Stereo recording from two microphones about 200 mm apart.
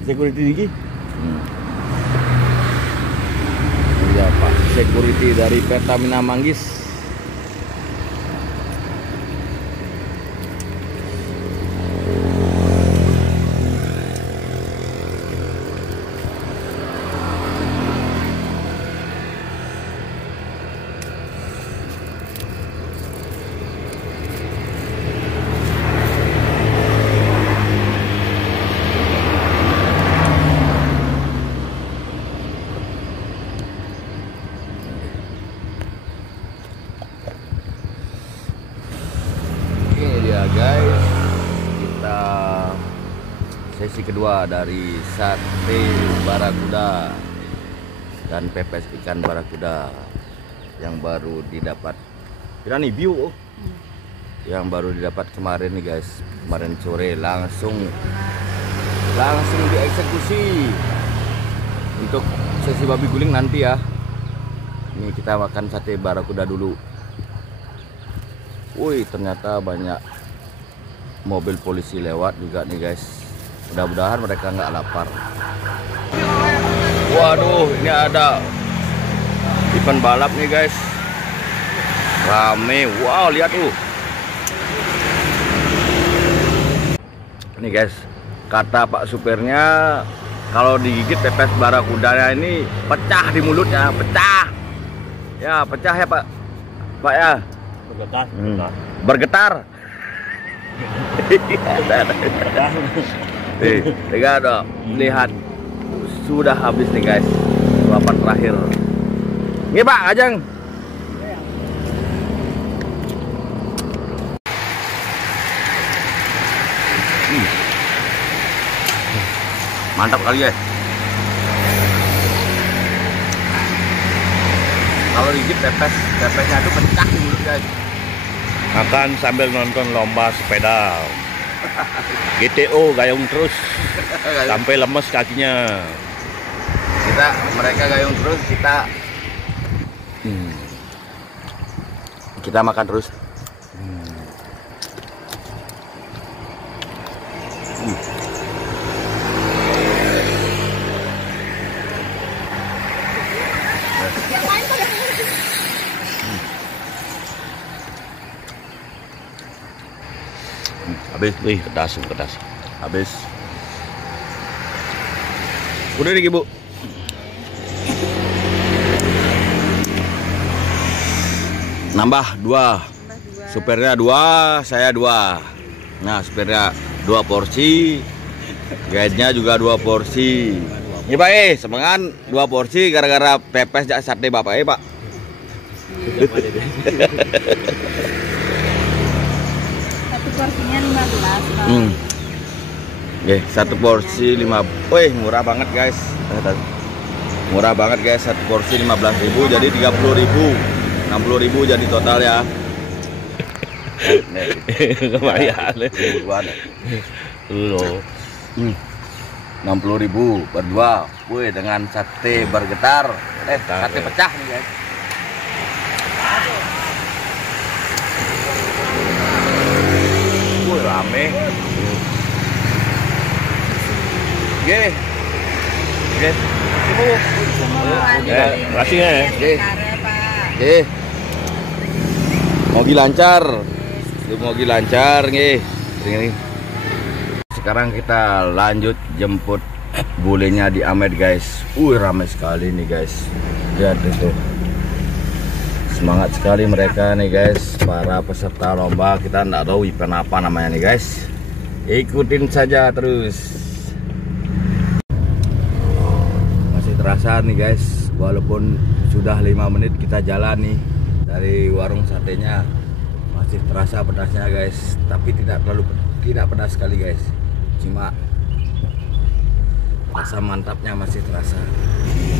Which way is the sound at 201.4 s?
15° left (ahead or behind).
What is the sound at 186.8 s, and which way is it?
Speech, 5° left (ahead or behind).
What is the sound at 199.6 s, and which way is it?
Speech, 15° left (ahead or behind).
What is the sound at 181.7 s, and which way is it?
Speech, 10° left (ahead or behind).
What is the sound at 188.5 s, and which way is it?
Vehicle, 55° right (ahead or behind).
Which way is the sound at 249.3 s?
10° left (ahead or behind).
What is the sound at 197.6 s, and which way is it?
Speech, 15° left (ahead or behind).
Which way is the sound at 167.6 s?
30° right (ahead or behind).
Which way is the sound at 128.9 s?
10° right (ahead or behind).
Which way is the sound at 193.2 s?
10° left (ahead or behind).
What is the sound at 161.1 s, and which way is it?
Speech, centre (ahead or behind).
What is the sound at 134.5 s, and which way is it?
Speech, 10° right (ahead or behind).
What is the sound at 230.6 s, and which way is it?
Speech, 50° right (ahead or behind).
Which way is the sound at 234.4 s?
Centre (ahead or behind).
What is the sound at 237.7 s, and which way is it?
Speech, 10° left (ahead or behind).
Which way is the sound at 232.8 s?
35° right (ahead or behind).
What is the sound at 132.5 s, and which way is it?
Speech, 10° right (ahead or behind).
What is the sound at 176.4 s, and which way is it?
Speech, 10° left (ahead or behind).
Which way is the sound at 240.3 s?
10° left (ahead or behind).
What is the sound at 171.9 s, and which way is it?
A man's voice, 30° left (ahead or behind).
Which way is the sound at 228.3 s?
Centre (ahead or behind).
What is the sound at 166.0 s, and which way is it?
Speech, 10° right (ahead or behind).